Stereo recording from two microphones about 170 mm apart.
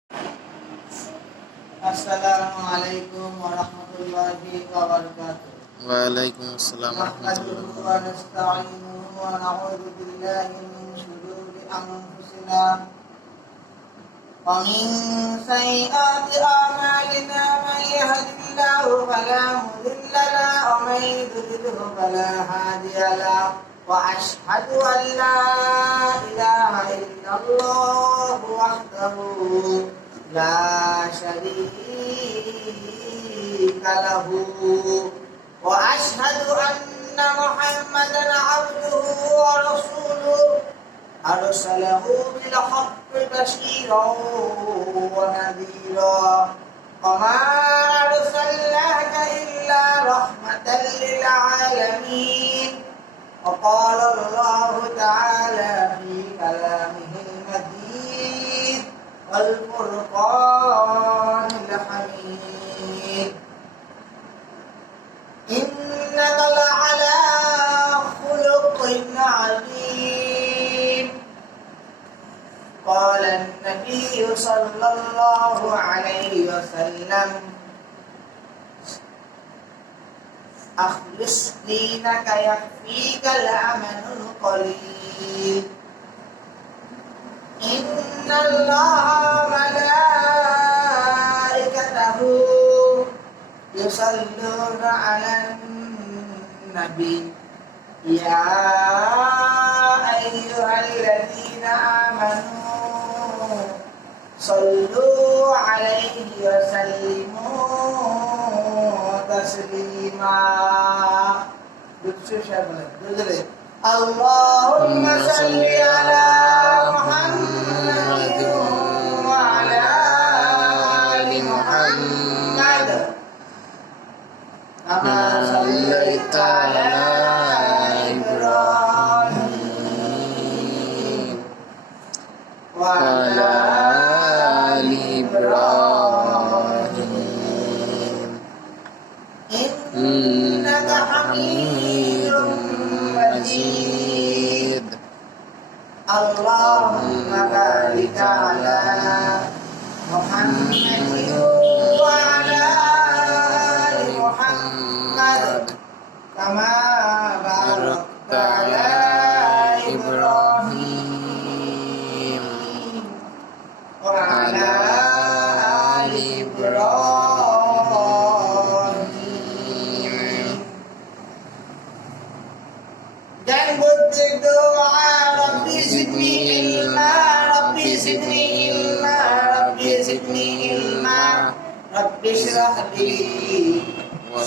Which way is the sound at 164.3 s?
20° left (ahead or behind).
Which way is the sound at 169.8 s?
25° left (ahead or behind).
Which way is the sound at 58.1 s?
15° left (ahead or behind).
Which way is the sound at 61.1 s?
15° left (ahead or behind).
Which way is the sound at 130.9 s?
20° right (ahead or behind).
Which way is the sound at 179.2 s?
15° left (ahead or behind).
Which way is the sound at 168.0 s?
65° right (ahead or behind).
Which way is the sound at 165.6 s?
20° right (ahead or behind).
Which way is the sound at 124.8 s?
20° right (ahead or behind).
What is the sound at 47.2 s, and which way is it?
Female singing, 15° left (ahead or behind).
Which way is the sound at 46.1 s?
15° left (ahead or behind).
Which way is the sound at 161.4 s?
20° left (ahead or behind).